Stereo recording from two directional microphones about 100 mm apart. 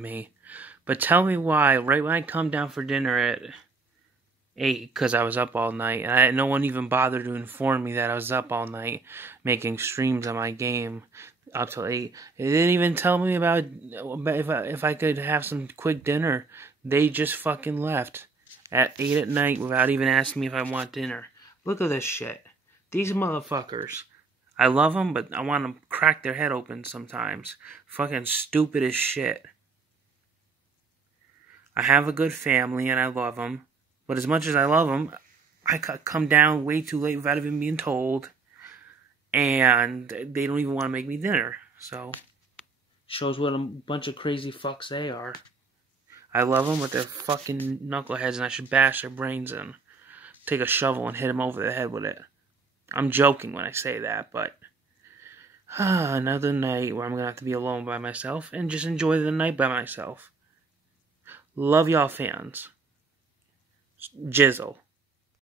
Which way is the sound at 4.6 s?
Centre (ahead or behind).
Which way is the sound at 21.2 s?
25° left (ahead or behind).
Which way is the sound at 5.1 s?
20° right (ahead or behind).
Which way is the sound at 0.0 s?
15° right (ahead or behind).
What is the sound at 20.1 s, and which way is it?
Speech, centre (ahead or behind).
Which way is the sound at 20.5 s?
15° right (ahead or behind).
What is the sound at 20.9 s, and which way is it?
Speech, centre (ahead or behind).